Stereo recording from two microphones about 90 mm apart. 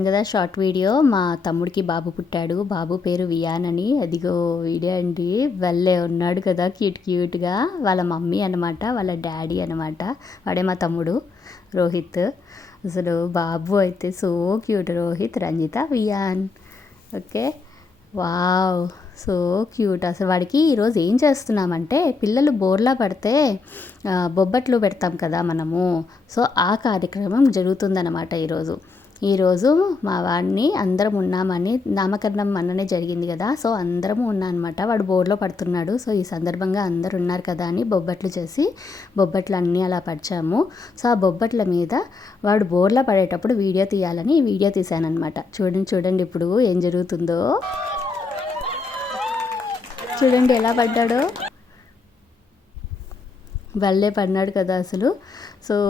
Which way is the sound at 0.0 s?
50° left (ahead or behind).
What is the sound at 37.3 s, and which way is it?
A woman's voice, 45° left (ahead or behind).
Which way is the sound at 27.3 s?
35° left (ahead or behind).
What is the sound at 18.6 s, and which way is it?
A woman's voice, 40° left (ahead or behind).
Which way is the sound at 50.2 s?
45° left (ahead or behind).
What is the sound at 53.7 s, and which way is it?
A woman's voice, 50° left (ahead or behind).